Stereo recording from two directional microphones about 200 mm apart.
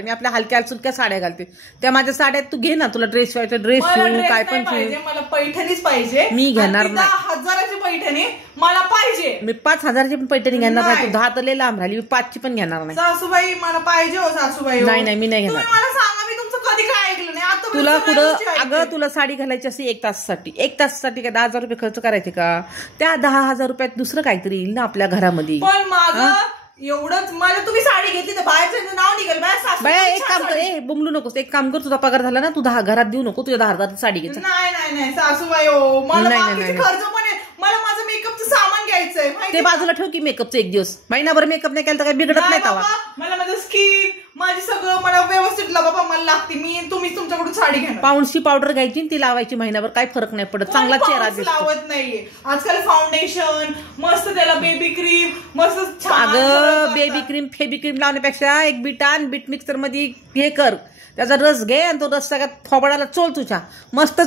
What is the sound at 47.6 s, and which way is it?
A woman's voice, 15° left (ahead or behind).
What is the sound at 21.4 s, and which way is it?
A woman's voice, 10° left (ahead or behind).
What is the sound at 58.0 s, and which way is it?
A woman's voice, 10° left (ahead or behind).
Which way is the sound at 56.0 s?
15° left (ahead or behind).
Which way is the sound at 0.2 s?
10° left (ahead or behind).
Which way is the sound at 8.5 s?
15° left (ahead or behind).